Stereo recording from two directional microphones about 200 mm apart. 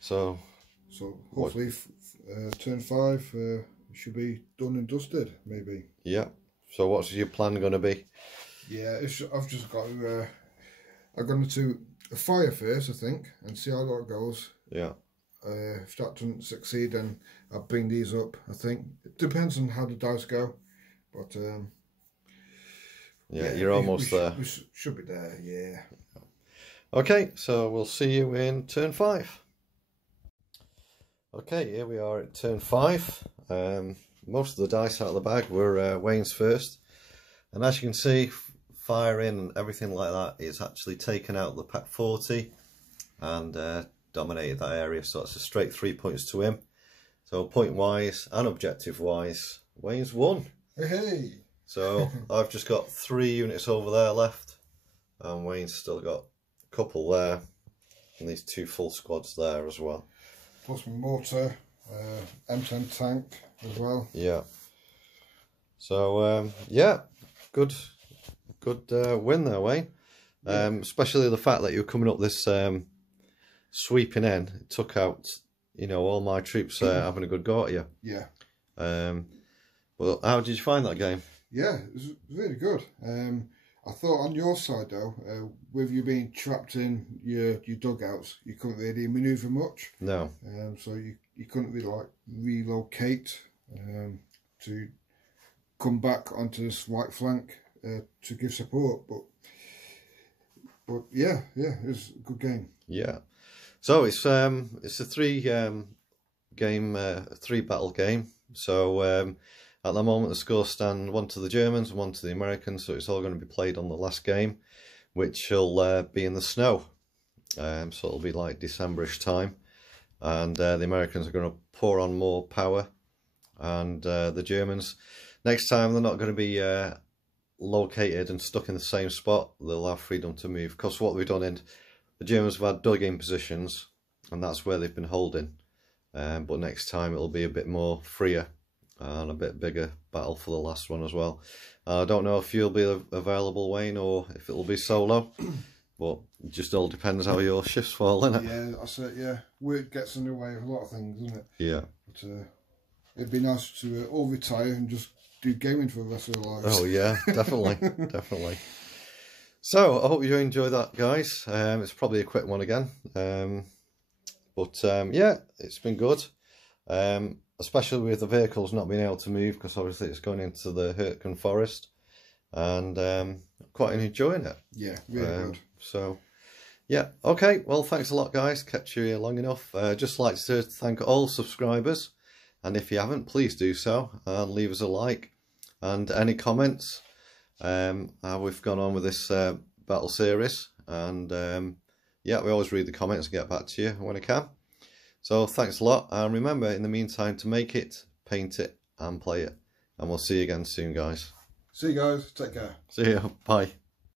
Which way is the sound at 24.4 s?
50° right (ahead or behind).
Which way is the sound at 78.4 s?
5° left (ahead or behind).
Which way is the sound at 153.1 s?
35° right (ahead or behind).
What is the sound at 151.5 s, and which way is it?
Speech, 20° right (ahead or behind).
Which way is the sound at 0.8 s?
50° right (ahead or behind).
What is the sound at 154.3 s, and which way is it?
Speech, 50° right (ahead or behind).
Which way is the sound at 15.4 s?
50° right (ahead or behind).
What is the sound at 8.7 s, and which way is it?
Speech, 45° right (ahead or behind).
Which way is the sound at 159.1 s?
Centre (ahead or behind).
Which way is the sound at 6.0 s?
Centre (ahead or behind).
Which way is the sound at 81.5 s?
55° right (ahead or behind).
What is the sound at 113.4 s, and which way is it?
Speech, centre (ahead or behind).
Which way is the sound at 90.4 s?
50° right (ahead or behind).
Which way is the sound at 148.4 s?
Centre (ahead or behind).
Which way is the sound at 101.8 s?
50° right (ahead or behind).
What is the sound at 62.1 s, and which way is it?
Speech, 35° right (ahead or behind).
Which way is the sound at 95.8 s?
45° right (ahead or behind).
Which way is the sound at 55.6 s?
15° left (ahead or behind).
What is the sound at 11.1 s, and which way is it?
Speech, 45° right (ahead or behind).